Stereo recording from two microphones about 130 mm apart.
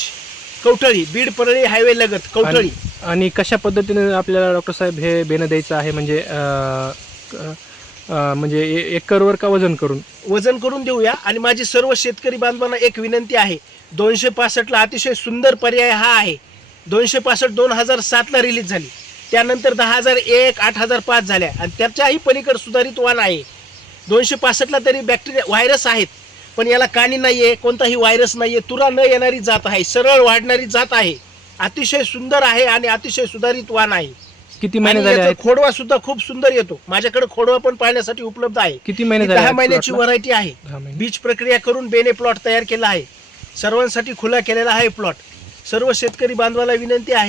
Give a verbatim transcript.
कवठळी Beed Parli highway लगत कवठळी. आणि कशा पद्धतीने आपल्याला डॉक्टर साहेब हे बेणं द्यायचं आहे, म्हणजे म्हणजे एकरवर का वजन करून? वजन करून देऊया. आणि माझी सर्व शेतकरी बांधवांना एक विनंती आहे, दोनशे पासष्टला अतिशय सुंदर पर्याय हा आहे. दोनशे पासष्ट दोन हजार सातला रिलीज झाली, त्यानंतर दहा हजार एक आठ हजार पाच झाल्या आणि त्याच्याही पलीकडे सुधारित वाण आहे. दोनशे पासष्टला तरी बॅक्टेरिया व्हायरस आहेत, पण याला काणी नाही आहे, कोणताही व्हायरस नाही आहे, तुरा न येणारी जात आहे, सरळ वाढणारी जात आहे, अतिशय सुंदर आहे आणि अतिशय सुधारित वाण आहे. किती महिने झाले? खोडवा सुद्धा खूप सुंदर येतो. माझ्याकडे खोडवा पण पाहण्यासाठी उपलब्ध आहे. किती महिने झाले? दहा महिन्याची व्हरायटी आहे. बीज प्रक्रिया करून बेणे प्लॉट तयार केला आहे, सर्वांसाठी खुला केलेला आहे प्लॉट. सर्व शेतकरी बांधवाला विनंती आहे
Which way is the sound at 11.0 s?
25° left (ahead or behind).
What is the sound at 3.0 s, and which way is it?
Speech, 5° left (ahead or behind).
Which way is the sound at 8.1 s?
5° left (ahead or behind).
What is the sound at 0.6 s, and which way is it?
Speech, 25° left (ahead or behind).